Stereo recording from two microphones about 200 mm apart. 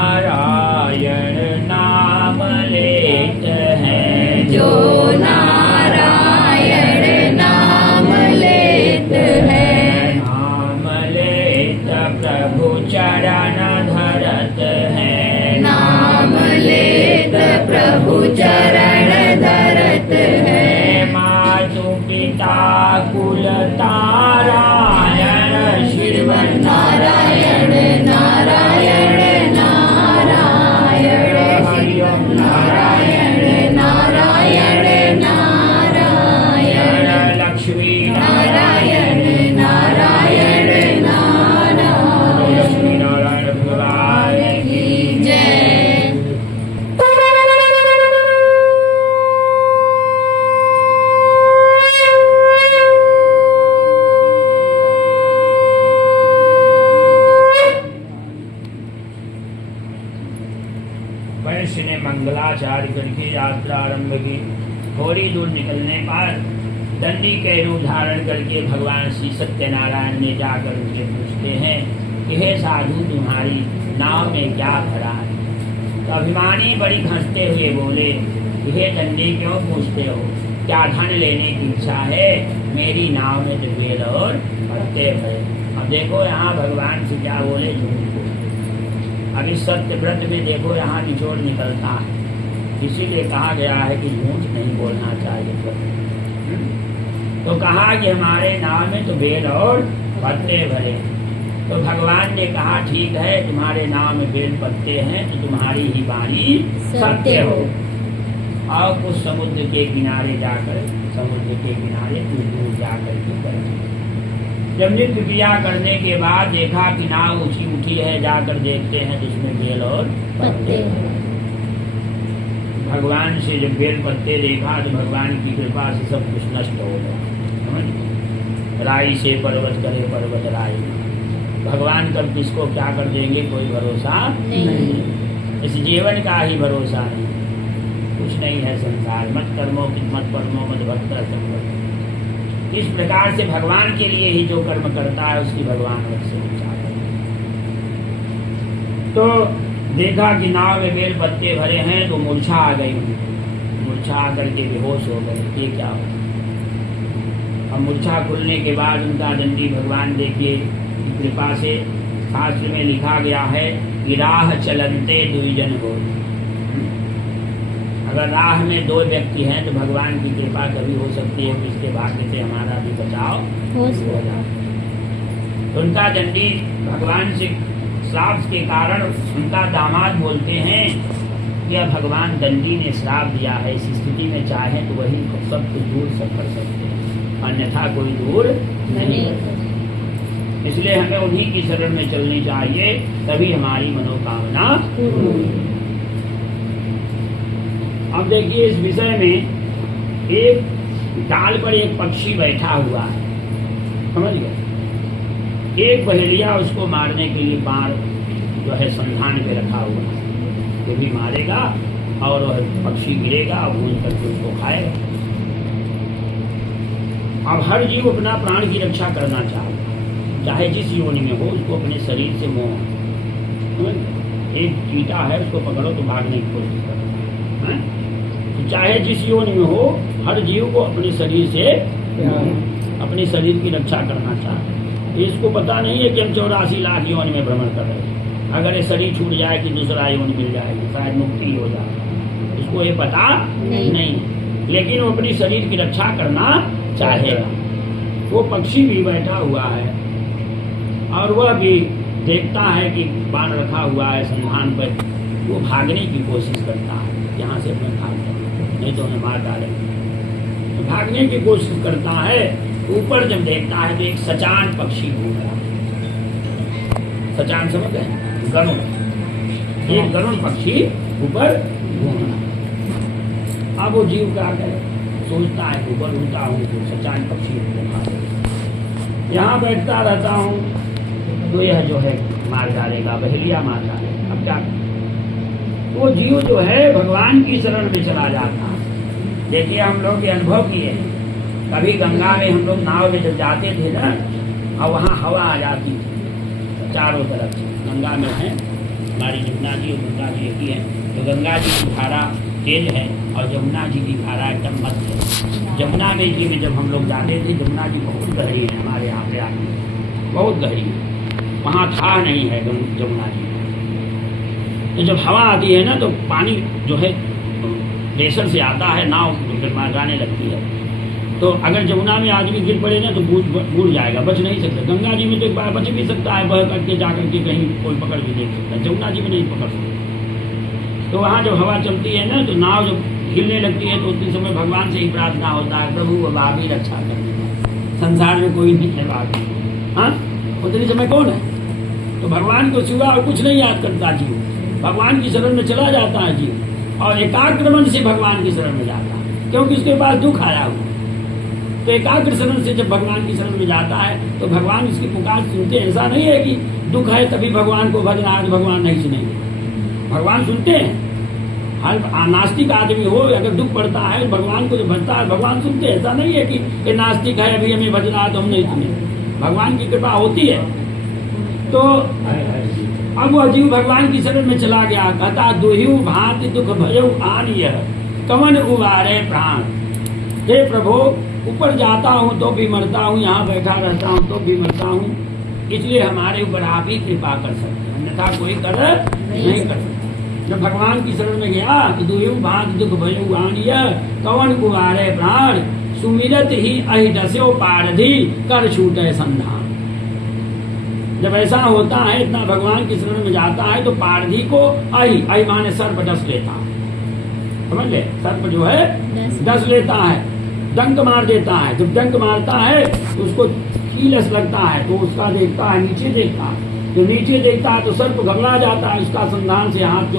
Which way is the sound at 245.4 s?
20° right (ahead or behind).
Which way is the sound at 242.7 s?
20° right (ahead or behind).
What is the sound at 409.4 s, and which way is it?
A man's voice, 20° right (ahead or behind).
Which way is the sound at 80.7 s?
20° right (ahead or behind).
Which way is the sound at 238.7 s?
10° left (ahead or behind).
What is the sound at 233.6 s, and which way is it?
Speech, 20° right (ahead or behind).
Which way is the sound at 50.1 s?
40° left (ahead or behind).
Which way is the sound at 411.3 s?
20° right (ahead or behind).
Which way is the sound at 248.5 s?
20° right (ahead or behind).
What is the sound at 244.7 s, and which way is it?
A man's voice, 10° left (ahead or behind).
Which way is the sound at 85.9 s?
20° right (ahead or behind).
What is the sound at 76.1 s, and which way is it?
Speech, 20° right (ahead or behind).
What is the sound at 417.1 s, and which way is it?
Speech, 15° right (ahead or behind).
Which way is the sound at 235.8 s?
10° left (ahead or behind).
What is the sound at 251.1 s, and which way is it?
Speech, 20° right (ahead or behind).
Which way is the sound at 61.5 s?
20° right (ahead or behind).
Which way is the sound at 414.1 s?
20° right (ahead or behind).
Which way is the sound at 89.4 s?
20° right (ahead or behind).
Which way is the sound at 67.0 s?
15° right (ahead or behind).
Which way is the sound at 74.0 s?
20° right (ahead or behind).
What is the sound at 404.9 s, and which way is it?
A man's voice, 25° right (ahead or behind).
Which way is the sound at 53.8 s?
20° left (ahead or behind).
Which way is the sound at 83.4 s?
20° right (ahead or behind).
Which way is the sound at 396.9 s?
20° right (ahead or behind).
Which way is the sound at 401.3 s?
20° right (ahead or behind).